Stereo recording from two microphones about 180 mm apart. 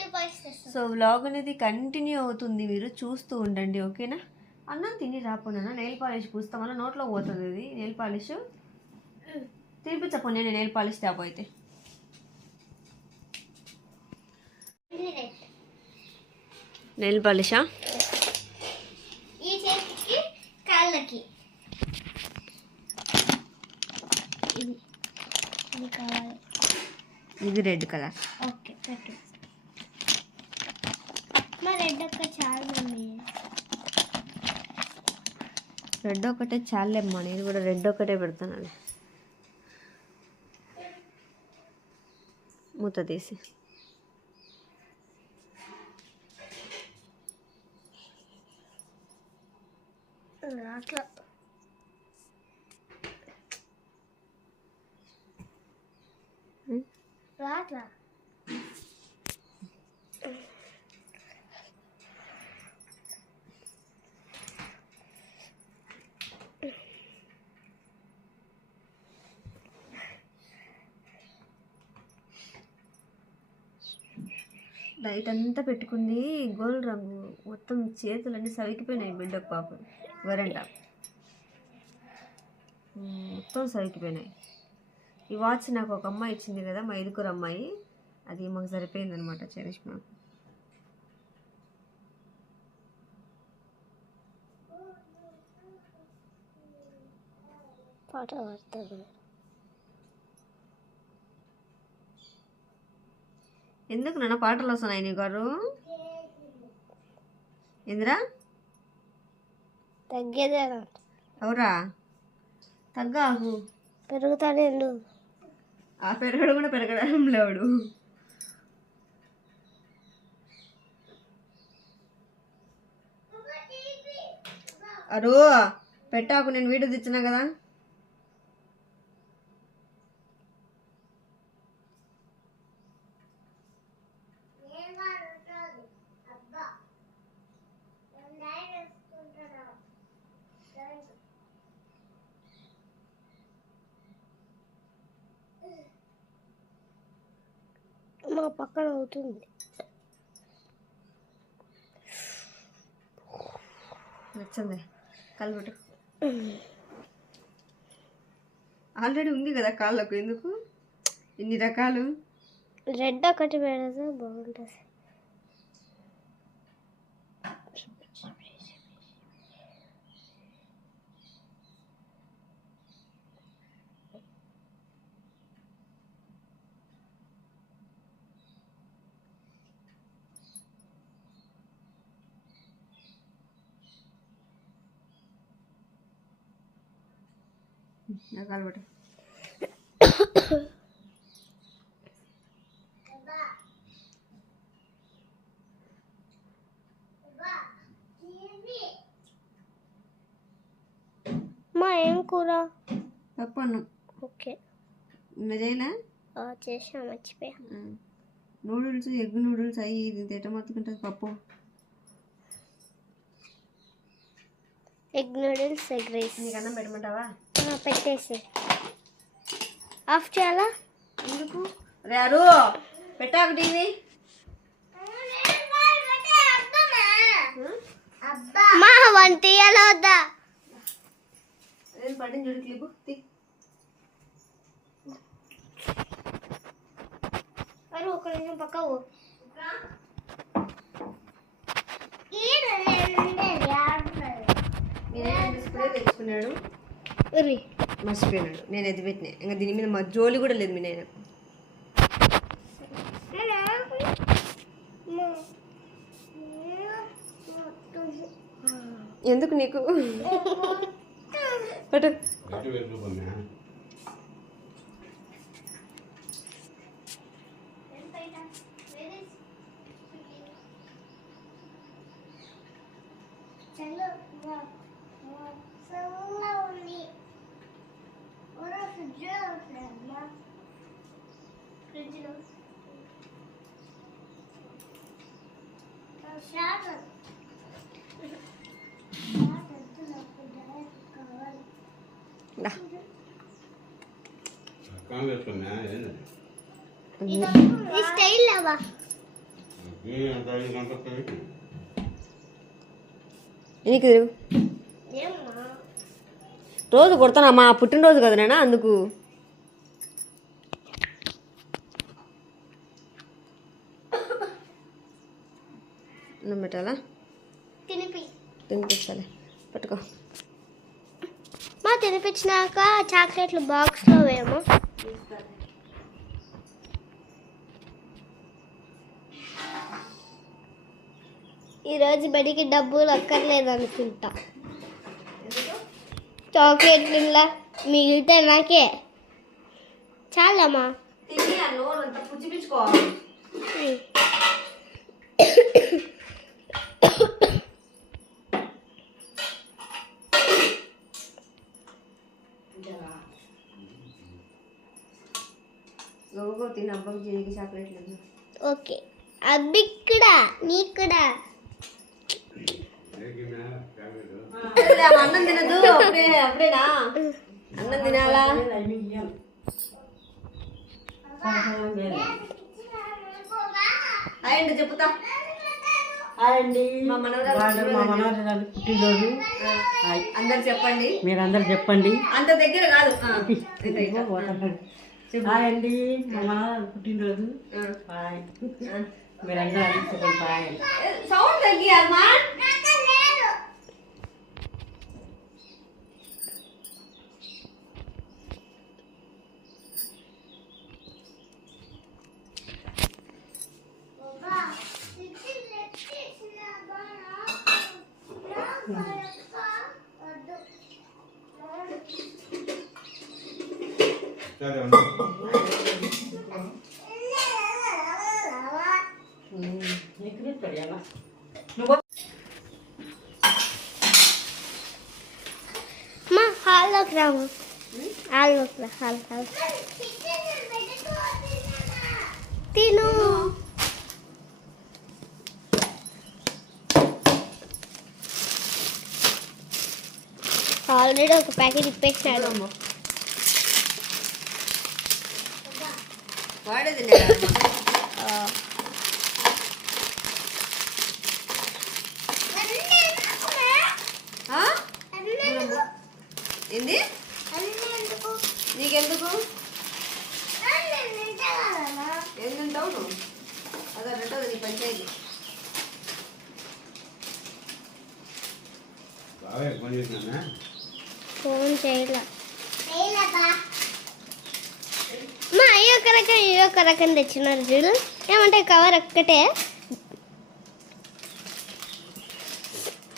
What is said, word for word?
So vlog అనేది continue అవుతుంది, మీరు చూస్తూ ఉండండి ఓకేనా. అన్నం తిని రాపోనా, నెయిల్ పాలిష్ పూస్తాం వల్ల నోట్లో పోతుంది ఇది నెయిల్ పాలిష్. తినిపించపో నేను నెయిల్ పాలిష్ తేపో అయితే. నెయిల్ పాలిషా ఈ చేతికి కాళ్ళకి ఇది రెడ్ కలర్. ఓకే పెట్టు. మా రెడ్ ఒక్క చాలు ఉంది. రెడ్ ఒకటే చాలేమ్మా, నేను కూడా రెడ్ ఒకటే పెడతాను. మూత తీసి అట్లా రాట్లా లైట్ అంతా పెట్టుకుంది గోల్డ్ రంగు, మొత్తం చేతులన్నీ సవికిపోయినాయి బిడ్డకు పాపం. వరంట మొత్తం సవికిపోయినాయి. ఈ వాచ్ నాకు ఒక అమ్మాయి ఇచ్చింది కదా, మా ఐదుగురు అమ్మాయి, అది మాకు సరిపోయింది అనమాట చరిష్మా. పాట పడుతుంది. ఎందుకు నాన్న పాటలు వస్తున్నాయి నీ గారు? ఎందురా తగ్గేదే అవురా? తగ్గాకు పెరుగుతాడు. ఎందుకు ఆ పెరగడు కూడా పెరగడం లేవాడు. అరు పెట్టాకు, నేను వీడియో తెచ్చినా కదా. మా పక్కన అవుతుంది. నచ్చింది కలబెట్టు. ఆల్రెడీ ఉంది కదా కాళ్ళకు, ఎందుకు ఇన్ని రకాలు? రెడ్ ఒకటి పెడితే బాగుంటుంది. కలబెట్టు. మా ఏం కూర? పప్పన్నం. ఓకే మీదేనా? చేసా, మర్చిపోయా. నూడిల్స్, ఎగ్ నూడిల్స్ అయ్యి ఇది ఎట మొత్తుకుంటుంది పప్పు. Egg noodles, egg rice. నీకు అన్నం పెట్టమంటావా? పెట్టేసి ఆఫ్ చేయాలా? ఎందుకు రారు పెట్టాకు టీవీ. మా వన్ తీయాలా వద్దా? పడింది చూడు క్లిప్. అరే ఒక నిమిషం పక్కవు. స్ప్రే తెచ్చుకున్నాడు, మర్చిపోయినాడు. నేను ఎది పెట్టినా, ఇంకా దీని మీద మా జోలి కూడా లేదు మీ నాయన. ఎందుకు నీకు పట్టు రోజు కొడతానా మా పుట్టినరోజు కదా నేనా అందుకు అన్నం పెట్టాలా తినిపి తినిపిస్తాలే పట్టుకో మా తినిపించినాక చాక్లెట్లు బాక్స్లో వేయము ఈరోజు బడికి డబ్బులు అక్కర్లేదు అనుకుంటా చాక్లెట్ల మిగిలితే నాకే చాలమ్మా ఓకే అబ్బి ఇక్కడ నీ కూడా అన్నం తినదు అప్పుడే అప్పుడేనా అన్నం తినాలా అయ్యండి చెప్తా అండి మా మనవరాలు పుట్టినరోజు అందరు చెప్పండి మీరందరు చెప్పండి అంత దగ్గర కాదు హాయ్ అండి మా మనవరాలు పుట్టినరోజు హాయ్ మీరందరూ చెప్పండి హాయ్ సౌండ్ తగ్గియాలమ్మా హాల్లోకి రాము హాల్లోకి రా హాల్ హాల్ తిను ఆల్రెడీ ఒక ప్యాకెట్ ఇప్పేసినాడు అమ్మ వాడేది ఏంది నీకెందుకు ఎందుంటావు నువ్వు అదే రెండోది నీ పంచాయతీ ఫోన్ చేయలే మా అయ్యో ఒక రకం ఈ ఒక రకం తెచ్చినారు చూడు ఏమంటే కవర్ ఒక్కటే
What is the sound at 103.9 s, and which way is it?
A woman's voice, 5° left (ahead or behind).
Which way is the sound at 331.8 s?
25° left (ahead or behind).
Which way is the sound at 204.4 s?
10° left (ahead or behind).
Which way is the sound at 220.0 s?
5° left (ahead or behind).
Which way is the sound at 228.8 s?
5° left (ahead or behind).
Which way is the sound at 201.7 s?
10° left (ahead or behind).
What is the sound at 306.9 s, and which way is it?
A woman's voice, 30° right (ahead or behind).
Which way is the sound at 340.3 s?
30° left (ahead or behind).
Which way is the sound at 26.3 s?
25° left (ahead or behind).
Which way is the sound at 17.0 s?
Centre (ahead or behind).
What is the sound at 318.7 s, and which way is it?
Speech, 30° left (ahead or behind).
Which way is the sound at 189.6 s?
5° left (ahead or behind).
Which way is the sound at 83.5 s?
15° left (ahead or behind).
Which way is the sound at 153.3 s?
10° left (ahead or behind).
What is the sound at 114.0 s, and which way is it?
A woman's voice, 15° right (ahead or behind).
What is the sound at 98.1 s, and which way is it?
A woman's voice, 5° right (ahead or behind).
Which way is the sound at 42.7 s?
5° right (ahead or behind).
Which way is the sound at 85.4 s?
10° left (ahead or behind).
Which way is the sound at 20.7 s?
65° left (ahead or behind).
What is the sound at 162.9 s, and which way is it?
A woman's voice, 5° right (ahead or behind).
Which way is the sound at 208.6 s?
20° left (ahead or behind).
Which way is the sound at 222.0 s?
10° left (ahead or behind).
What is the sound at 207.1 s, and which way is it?
Speech, 10° left (ahead or behind).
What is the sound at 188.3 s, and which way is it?
Speech, 25° left (ahead or behind).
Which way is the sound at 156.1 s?
15° left (ahead or behind).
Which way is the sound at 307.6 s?
15° left (ahead or behind).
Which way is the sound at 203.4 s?
15° left (ahead or behind).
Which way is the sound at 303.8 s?
20° right (ahead or behind).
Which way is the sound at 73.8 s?
15° left (ahead or behind).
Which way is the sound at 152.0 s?
10° left (ahead or behind).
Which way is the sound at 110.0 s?
5° right (ahead or behind).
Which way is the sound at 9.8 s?
15° left (ahead or behind).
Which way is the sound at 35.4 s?
25° left (ahead or behind).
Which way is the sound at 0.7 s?
10° left (ahead or behind).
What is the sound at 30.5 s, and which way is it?
Crumpling, 10° left (ahead or behind).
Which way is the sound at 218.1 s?
10° left (ahead or behind).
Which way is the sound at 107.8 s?
5° left (ahead or behind).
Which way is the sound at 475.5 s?
45° left (ahead or behind).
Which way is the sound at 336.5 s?
25° left (ahead or behind).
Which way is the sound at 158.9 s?
5° left (ahead or behind).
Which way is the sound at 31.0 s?
30° left (ahead or behind).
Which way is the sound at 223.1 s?
25° left (ahead or behind).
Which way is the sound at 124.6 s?
20° left (ahead or behind).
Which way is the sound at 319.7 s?
15° right (ahead or behind).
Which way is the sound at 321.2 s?
5° right (ahead or behind).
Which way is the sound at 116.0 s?
20° left (ahead or behind).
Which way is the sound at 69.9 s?
15° left (ahead or behind).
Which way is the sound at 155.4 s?
5° left (ahead or behind).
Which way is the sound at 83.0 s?
5° right (ahead or behind).